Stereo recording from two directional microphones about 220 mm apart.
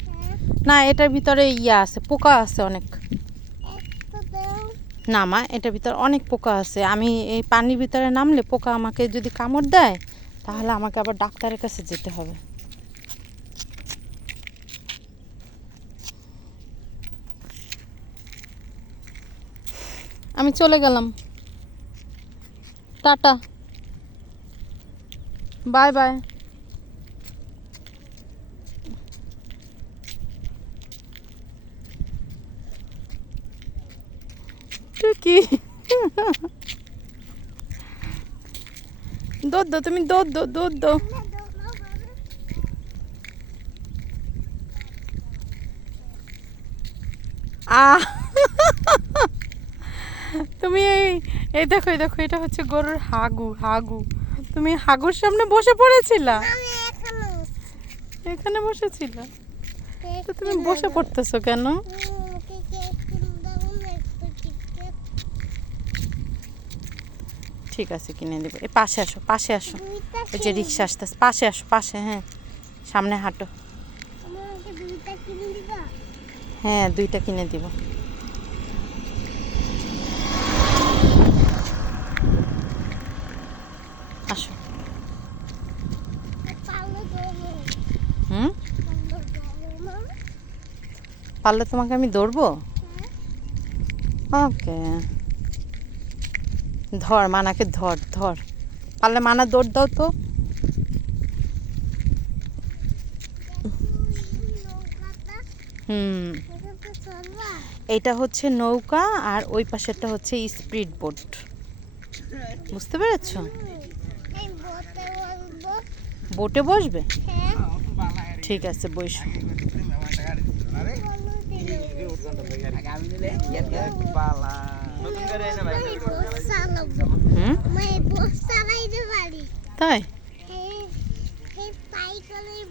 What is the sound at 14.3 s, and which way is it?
Crushing, 45° right (ahead or behind).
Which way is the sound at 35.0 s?
10° left (ahead or behind).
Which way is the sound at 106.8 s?
50° right (ahead or behind).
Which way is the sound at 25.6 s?
15° left (ahead or behind).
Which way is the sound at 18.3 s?
45° right (ahead or behind).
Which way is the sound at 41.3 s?
50° right (ahead or behind).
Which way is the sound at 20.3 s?
15° left (ahead or behind).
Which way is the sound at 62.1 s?
20° right (ahead or behind).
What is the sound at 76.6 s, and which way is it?
Speech, 10° left (ahead or behind).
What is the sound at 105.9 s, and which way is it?
Speech, 10° left (ahead or behind).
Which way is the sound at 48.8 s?
5° right (ahead or behind).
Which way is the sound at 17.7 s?
45° right (ahead or behind).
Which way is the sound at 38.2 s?
50° right (ahead or behind).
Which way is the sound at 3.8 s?
45° right (ahead or behind).